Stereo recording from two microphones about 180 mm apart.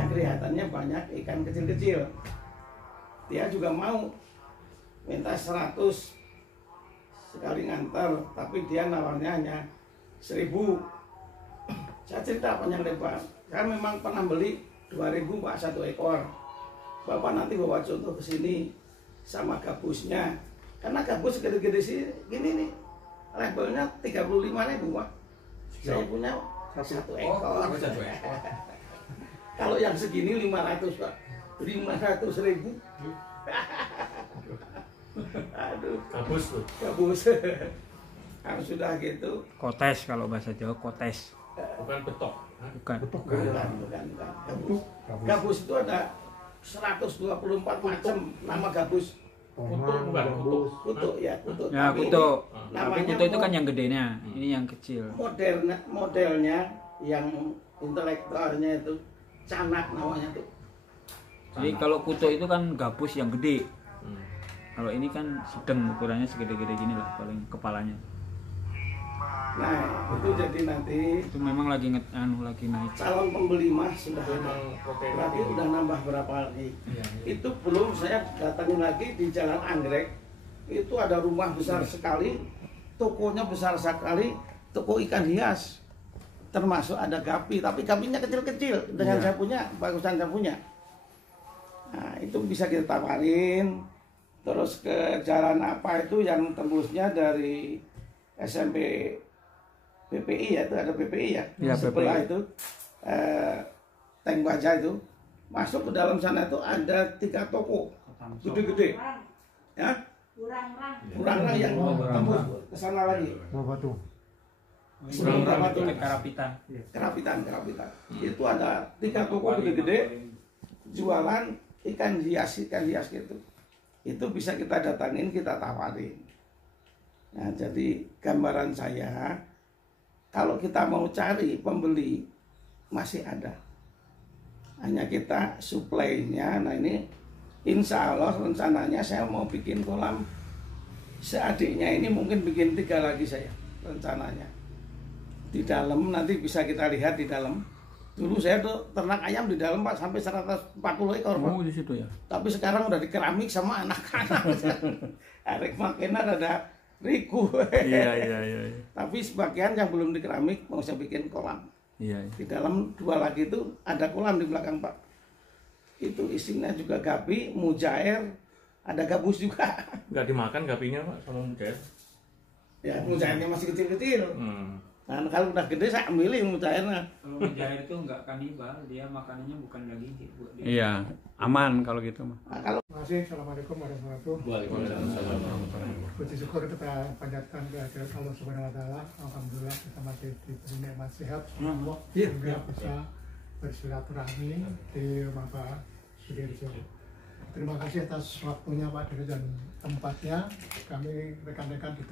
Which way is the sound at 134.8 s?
Centre (ahead or behind).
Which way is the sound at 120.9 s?
20° right (ahead or behind).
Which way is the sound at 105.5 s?
15° left (ahead or behind).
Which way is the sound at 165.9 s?
5° right (ahead or behind).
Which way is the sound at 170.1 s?
15° left (ahead or behind).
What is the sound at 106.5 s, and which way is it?
Speech, 35° left (ahead or behind).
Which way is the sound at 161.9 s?
15° left (ahead or behind).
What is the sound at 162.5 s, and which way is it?
Speech, centre (ahead or behind).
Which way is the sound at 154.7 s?
20° left (ahead or behind).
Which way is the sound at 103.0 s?
Centre (ahead or behind).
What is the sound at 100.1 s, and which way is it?
Speech, centre (ahead or behind).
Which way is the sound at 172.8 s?
60° right (ahead or behind).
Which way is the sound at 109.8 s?
65° left (ahead or behind).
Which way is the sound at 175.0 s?
10° right (ahead or behind).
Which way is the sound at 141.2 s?
Centre (ahead or behind).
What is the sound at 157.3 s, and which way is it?
Speech, 5° left (ahead or behind).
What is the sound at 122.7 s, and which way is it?
Speech, 5° left (ahead or behind).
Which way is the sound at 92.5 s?
Centre (ahead or behind).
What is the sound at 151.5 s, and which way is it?
Speech, 15° left (ahead or behind).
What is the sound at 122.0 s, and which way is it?
Speech, 5° right (ahead or behind).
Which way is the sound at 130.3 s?
Centre (ahead or behind).